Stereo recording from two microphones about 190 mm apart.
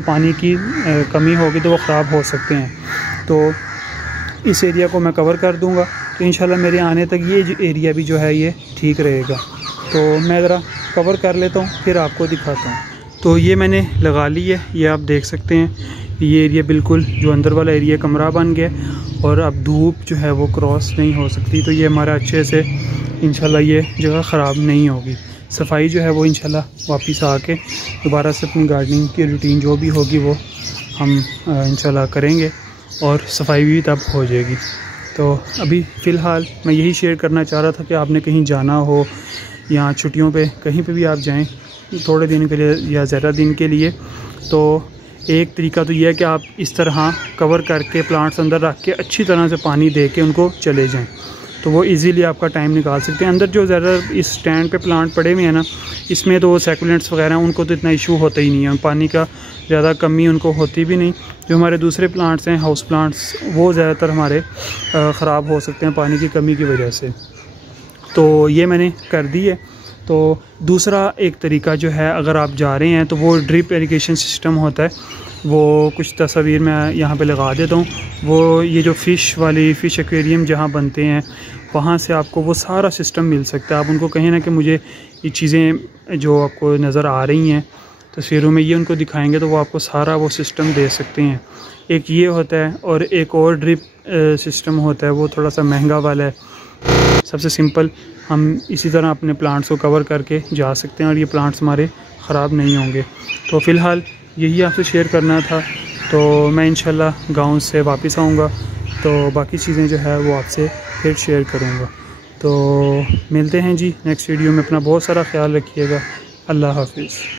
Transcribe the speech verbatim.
पानी की कमी होगी तो वो ख़राब हो सकते हैं। तो इस एरिया को मैं कवर कर दूंगा, तो इंशाल्लाह मेरे आने तक ये जो एरिया भी जो है ये ठीक रहेगा। तो मैं ज़रा कवर कर लेता हूँ फिर आपको दिखाता हूँ। तो ये मैंने लगा ली है, ये आप देख सकते हैं ये एरिया बिल्कुल जो अंदर वाला एरिया कमरा बन गया और अब धूप जो है वो क्रॉस नहीं हो सकती। तो ये हमारा अच्छे से इंशाल्लाह ये जगह ख़राब नहीं होगी। सफाई जो है वो इंशाल्लाह वापस आके दोबारा से अपनी गार्डनिंग की रूटीन जो भी होगी वो हम इंशाल्लाह करेंगे और सफाई भी तब हो जाएगी। तो अभी फ़िलहाल मैं यही शेयर करना चाह रहा था कि आपने कहीं जाना हो या छुट्टियों पे कहीं पे भी आप जाएं थोड़े दिन के लिए या ज़्यादा दिन के लिए, तो एक तरीका तो ये है कि आप इस तरह कवर करके प्लांट्स अंदर रख के अच्छी तरह से पानी दे के उनको चले जाएं, तो वो इजीली आपका टाइम निकाल सकते हैं। अंदर जो ज़्यादा इस स्टैंड पे प्लांट पड़े हुए हैं ना, इसमें तो सैकुलेंट्स वगैरह उनको तो इतना इशू होता ही नहीं है, पानी का ज़्यादा कमी उनको होती भी नहीं। जो हमारे दूसरे प्लांट्स हैं हाउस प्लांट्स, वो ज़्यादातर हमारे ख़राब हो सकते हैं पानी की कमी की वजह से। तो ये मैंने कर दी है। तो दूसरा एक तरीका जो है, अगर आप जा रहे हैं तो वो ड्रिप इरिगेशन सिस्टम होता है, वो कुछ तस्वीर मैं यहाँ पे लगा देता हूँ। वो ये जो फ़िश वाली फ़िश एक्वेरियम जहाँ बनते हैं वहाँ से आपको वो सारा सिस्टम मिल सकता है। आप उनको कहें ना कि मुझे ये चीज़ें जो आपको नज़र आ रही हैं तस्वीरों में, ये उनको दिखाएंगे तो वो आपको सारा वो सिस्टम दे सकते हैं। एक ये होता है और एक और ड्रिप सिस्टम होता है, वो थोड़ा सा महंगा वाला है। सबसे सिंपल हम इसी तरह अपने प्लांट्स को कवर करके जा सकते हैं और ये प्लांट्स हमारे ख़राब नहीं होंगे। तो फ़िलहाल यही आपसे शेयर करना था। तो मैं इंशाल्लाह गाँव से वापस आऊँगा तो बाकी चीज़ें जो है वो आपसे फिर शेयर करूँगा। तो मिलते हैं जी नेक्स्ट वीडियो में। अपना बहुत सारा ख्याल रखिएगा। अल्लाह हाफिज़।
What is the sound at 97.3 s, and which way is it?
A man's voice, centre (ahead or behind).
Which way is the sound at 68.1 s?
5° left (ahead or behind).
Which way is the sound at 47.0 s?
5° right (ahead or behind).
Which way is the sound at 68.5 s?
5° right (ahead or behind).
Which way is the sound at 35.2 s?
20° right (ahead or behind).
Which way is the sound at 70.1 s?
25° right (ahead or behind).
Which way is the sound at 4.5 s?
20° right (ahead or behind).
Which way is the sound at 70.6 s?
20° right (ahead or behind).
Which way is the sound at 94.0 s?
10° right (ahead or behind).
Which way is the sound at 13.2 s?
Centre (ahead or behind).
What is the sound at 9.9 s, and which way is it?
Speech, 30° right (ahead or behind).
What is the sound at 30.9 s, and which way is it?
Speech, 20° right (ahead or behind).